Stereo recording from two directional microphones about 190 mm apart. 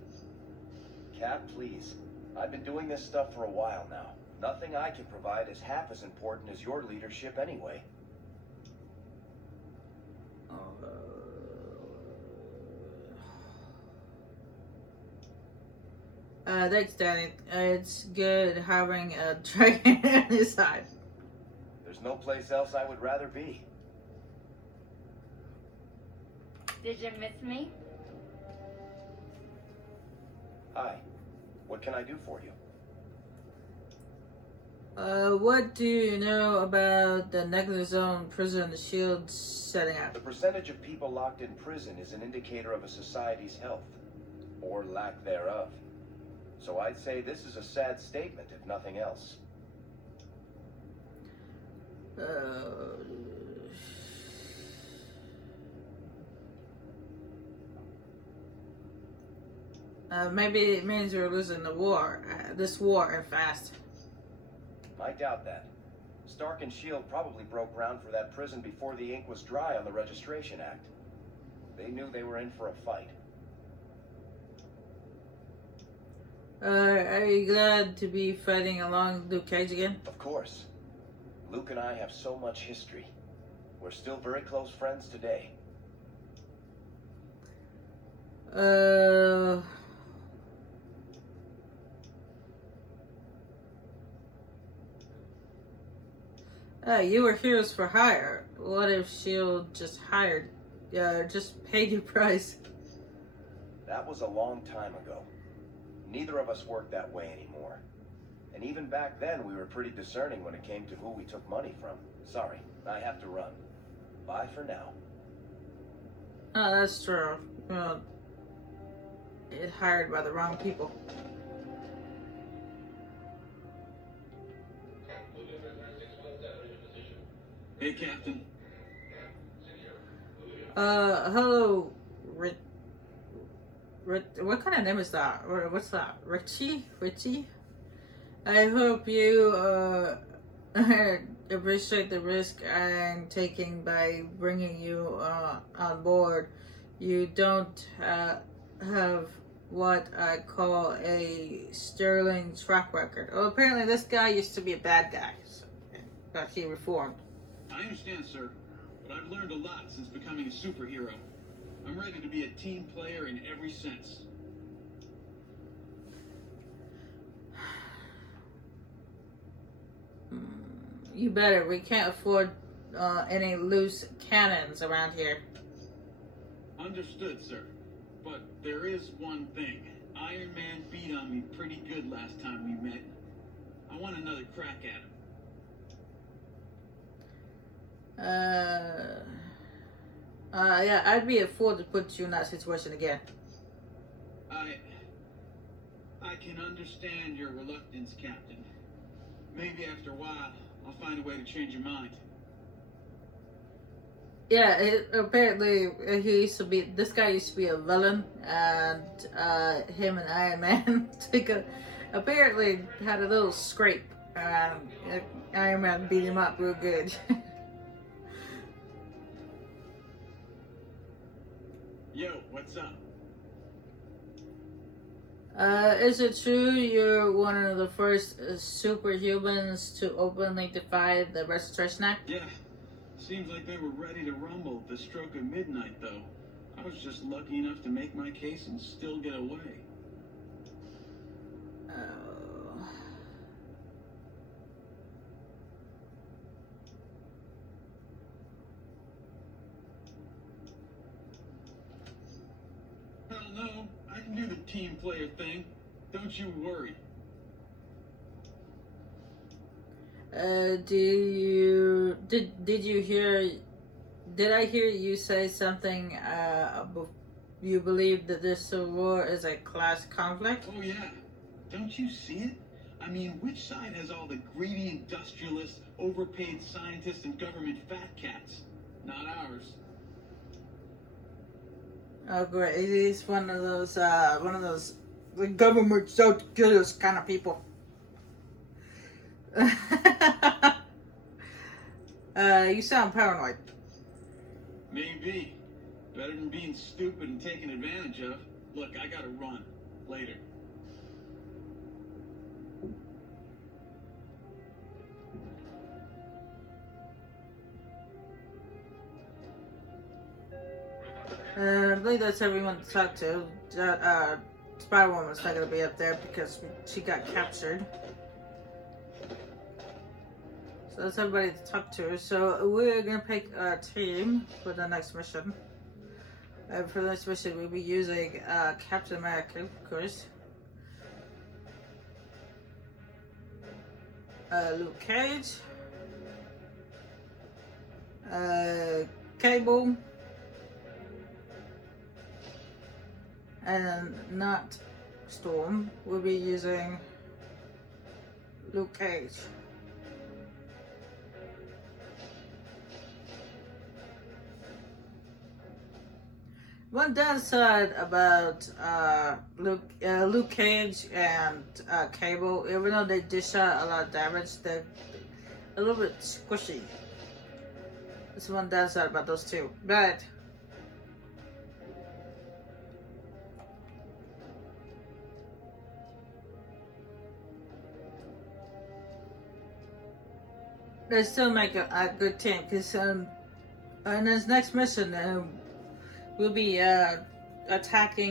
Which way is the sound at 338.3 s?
20° right (ahead or behind).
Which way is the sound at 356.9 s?
15° right (ahead or behind).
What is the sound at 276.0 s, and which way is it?
A man's voice, 30° right (ahead or behind).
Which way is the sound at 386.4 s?
20° right (ahead or behind).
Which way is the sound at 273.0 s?
30° right (ahead or behind).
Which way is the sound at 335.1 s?
20° right (ahead or behind).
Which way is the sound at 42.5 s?
30° right (ahead or behind).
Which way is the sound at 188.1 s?
25° right (ahead or behind).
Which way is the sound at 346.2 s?
20° right (ahead or behind).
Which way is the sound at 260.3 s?
25° right (ahead or behind).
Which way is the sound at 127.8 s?
30° right (ahead or behind).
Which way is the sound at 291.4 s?
15° right (ahead or behind).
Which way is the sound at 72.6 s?
Centre (ahead or behind).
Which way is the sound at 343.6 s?
20° right (ahead or behind).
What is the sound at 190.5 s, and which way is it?
Speech, 25° right (ahead or behind).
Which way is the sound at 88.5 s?
20° right (ahead or behind).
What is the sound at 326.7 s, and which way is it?
Speech, 15° right (ahead or behind).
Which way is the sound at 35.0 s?
20° right (ahead or behind).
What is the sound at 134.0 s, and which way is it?
Speech, 20° right (ahead or behind).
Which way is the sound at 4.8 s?
30° right (ahead or behind).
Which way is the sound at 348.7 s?
20° right (ahead or behind).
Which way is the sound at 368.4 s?
20° right (ahead or behind).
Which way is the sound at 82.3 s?
Centre (ahead or behind).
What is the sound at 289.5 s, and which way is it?
Laughter, 20° right (ahead or behind).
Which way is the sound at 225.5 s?
25° right (ahead or behind).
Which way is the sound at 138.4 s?
25° right (ahead or behind).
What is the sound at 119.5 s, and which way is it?
Speech, 20° right (ahead or behind).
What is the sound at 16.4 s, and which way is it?
Speech, 25° right (ahead or behind).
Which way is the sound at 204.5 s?
20° right (ahead or behind).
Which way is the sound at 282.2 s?
25° right (ahead or behind).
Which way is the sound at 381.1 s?
20° right (ahead or behind).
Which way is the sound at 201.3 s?
30° right (ahead or behind).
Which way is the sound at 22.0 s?
30° right (ahead or behind).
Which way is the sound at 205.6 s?
25° right (ahead or behind).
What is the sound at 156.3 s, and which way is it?
A woman's voice, 20° right (ahead or behind).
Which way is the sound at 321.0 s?
20° right (ahead or behind).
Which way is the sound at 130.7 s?
20° right (ahead or behind).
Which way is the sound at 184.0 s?
30° right (ahead or behind).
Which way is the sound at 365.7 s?
20° right (ahead or behind).